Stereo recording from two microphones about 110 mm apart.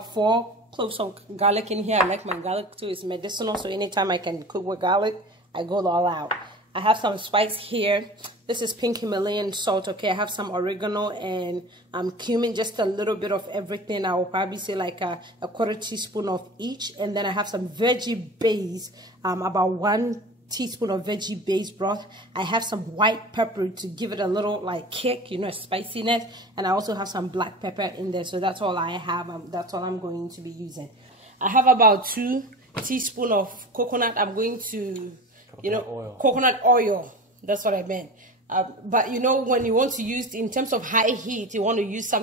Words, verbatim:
four cloves of garlic in here. I like my garlic too. It's medicinal, so anytime I can cook with garlic, I go all out. I have some spice here. This is pink Himalayan salt, okay? I have some oregano and um, cumin, just a little bit of everything. I will probably say like a, a quarter teaspoon of each. And then I have some veggie base, um, about one teaspoon of veggie base broth. I have some white pepper to give it a little like kick, you know, spiciness. And I also have some black pepper in there. So that's all I have. Um, that's all I'm going to be using. I have about two teaspoons of coconut. I'm going to... You know, oil. coconut oil. That's what I meant. Uh, but you know, when you want to use, in terms of high heat, you want to use something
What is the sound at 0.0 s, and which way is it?
Speech, 40° right (ahead or behind).